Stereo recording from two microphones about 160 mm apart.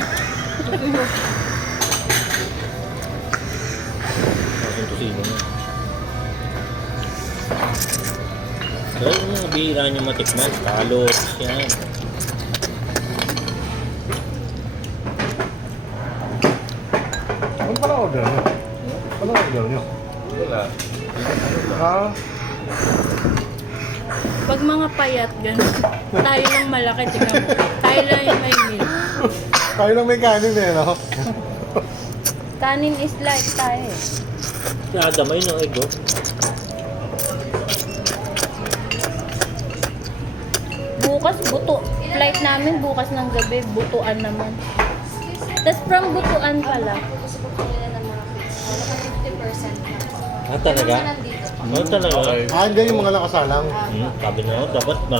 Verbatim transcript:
Ang tusino niya. So, yung mga bihira nyo matikman, talots yan. Ano pala order nyo? Ano order nyo? Wala. Ha? Pag mga payat, gano'n. Tayo lang malaki, tingnan mo. Tayo lang yung may milk. Tayo lang may kanin eh, no? Kanin is like tayo eh. Nadamay ng ego. Bukas, buto. Flight namin bukas ng gabi, butuan naman. Tapos from butuan pala. Ah, talaga? Ano talaga? Ah, hindi yung mga nakasalang. Hmm, sabi nyo, dapat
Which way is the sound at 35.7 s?
Centre (ahead or behind).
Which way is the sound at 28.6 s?
15° left (ahead or behind).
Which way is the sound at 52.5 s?
20° left (ahead or behind).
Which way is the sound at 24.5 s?
35° left (ahead or behind).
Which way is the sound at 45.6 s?
25° left (ahead or behind).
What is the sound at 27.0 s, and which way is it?
Speech, 20° left (ahead or behind).